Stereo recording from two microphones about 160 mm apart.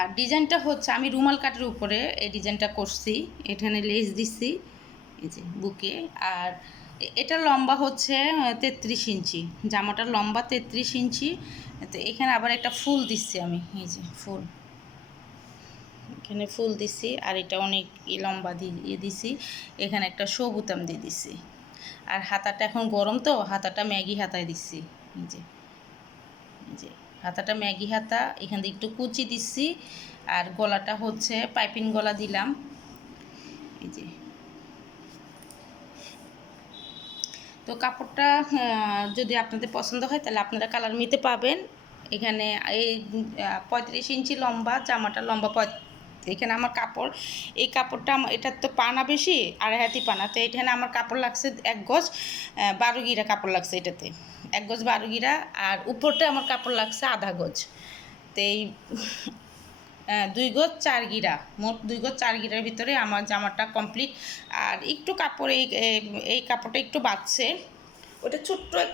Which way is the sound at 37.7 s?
5° left (ahead or behind).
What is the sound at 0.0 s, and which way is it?
A woman's voice, centre (ahead or behind).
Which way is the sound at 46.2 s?
Centre (ahead or behind).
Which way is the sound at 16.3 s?
5° right (ahead or behind).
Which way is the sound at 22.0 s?
5° left (ahead or behind).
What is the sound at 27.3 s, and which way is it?
A woman's voice, 5° left (ahead or behind).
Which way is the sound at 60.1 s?
5° left (ahead or behind).